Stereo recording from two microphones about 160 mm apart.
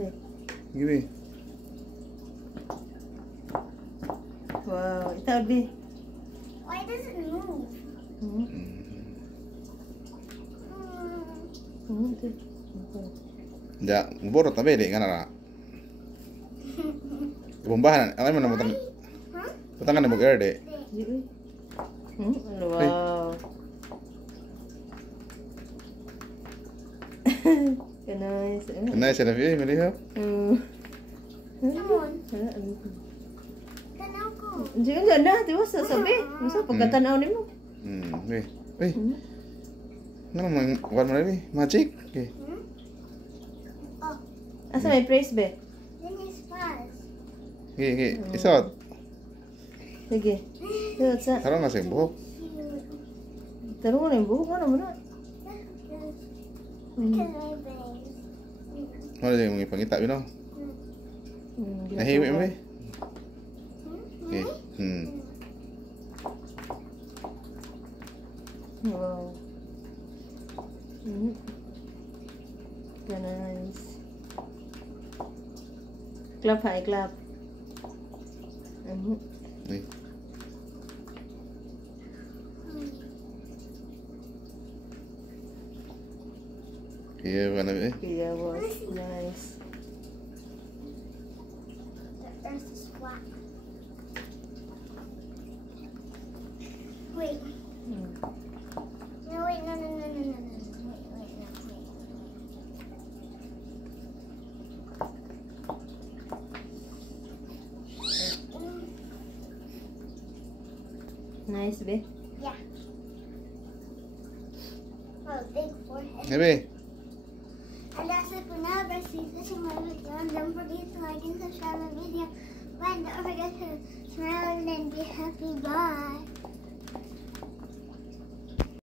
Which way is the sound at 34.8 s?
25° left (ahead or behind).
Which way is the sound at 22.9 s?
25° left (ahead or behind).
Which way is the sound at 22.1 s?
25° left (ahead or behind).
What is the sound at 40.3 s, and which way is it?
Speech, centre (ahead or behind).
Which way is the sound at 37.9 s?
5° right (ahead or behind).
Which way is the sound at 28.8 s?
5° right (ahead or behind).